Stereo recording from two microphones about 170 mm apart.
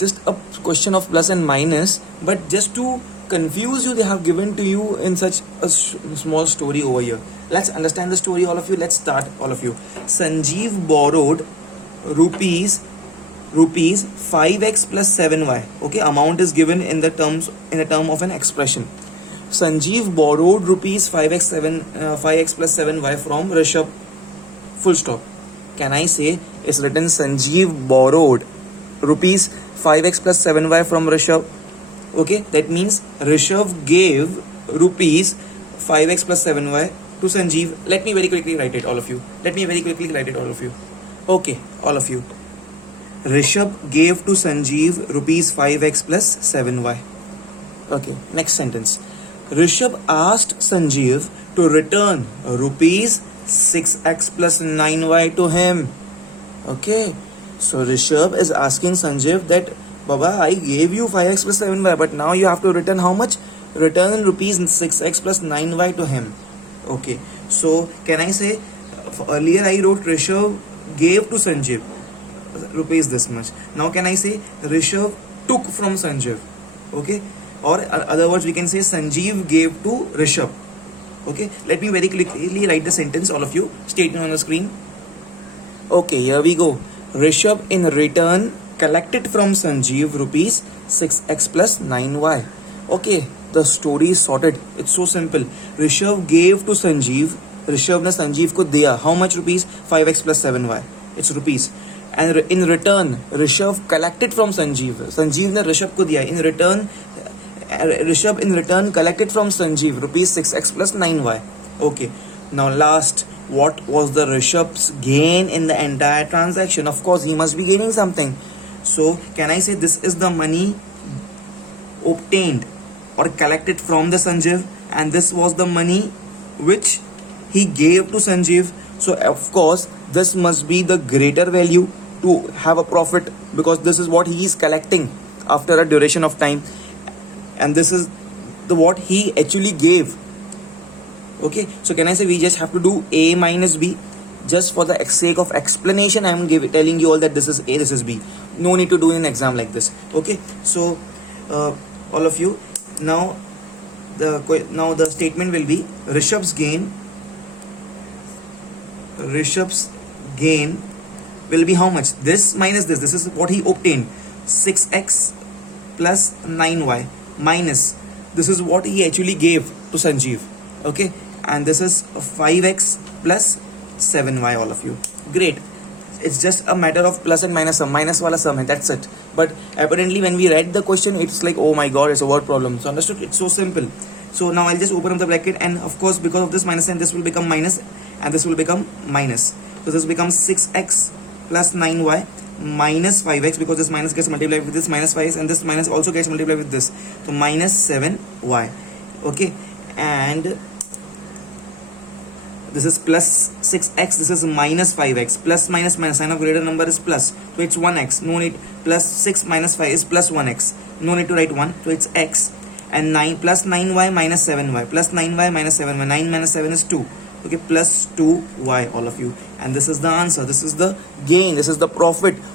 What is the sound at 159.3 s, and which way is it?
A man's voice, 60° left (ahead or behind).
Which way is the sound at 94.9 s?
40° left (ahead or behind).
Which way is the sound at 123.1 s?
55° left (ahead or behind).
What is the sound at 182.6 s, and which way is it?
A man's voice, 30° left (ahead or behind).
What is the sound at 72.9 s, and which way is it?
Speech, 50° left (ahead or behind).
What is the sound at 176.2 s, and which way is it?
A man's voice, 55° left (ahead or behind).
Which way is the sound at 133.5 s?
25° left (ahead or behind).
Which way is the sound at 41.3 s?
35° left (ahead or behind).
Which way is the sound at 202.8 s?
50° left (ahead or behind).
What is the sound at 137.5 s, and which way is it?
Speech, 45° left (ahead or behind).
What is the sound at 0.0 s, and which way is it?
Speech, 30° left (ahead or behind).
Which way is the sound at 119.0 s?
50° left (ahead or behind).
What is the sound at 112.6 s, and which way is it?
Speech, 40° left (ahead or behind).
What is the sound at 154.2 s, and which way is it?
Speech, 50° left (ahead or behind).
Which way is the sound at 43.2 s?
60° left (ahead or behind).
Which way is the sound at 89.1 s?
50° left (ahead or behind).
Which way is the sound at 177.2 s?
30° left (ahead or behind).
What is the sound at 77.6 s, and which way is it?
Speech, 50° left (ahead or behind).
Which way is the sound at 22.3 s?
40° left (ahead or behind).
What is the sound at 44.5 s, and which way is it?
Speech, 55° left (ahead or behind).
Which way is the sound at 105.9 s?
50° left (ahead or behind).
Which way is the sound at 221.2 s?
25° left (ahead or behind).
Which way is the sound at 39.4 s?
55° left (ahead or behind).